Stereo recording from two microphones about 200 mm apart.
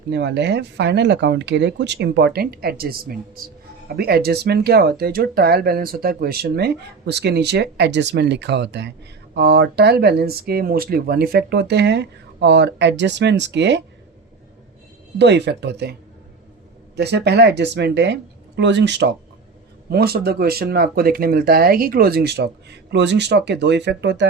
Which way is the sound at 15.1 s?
60° right (ahead or behind).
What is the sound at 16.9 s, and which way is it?
Speech, 55° right (ahead or behind).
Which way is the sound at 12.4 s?
60° right (ahead or behind).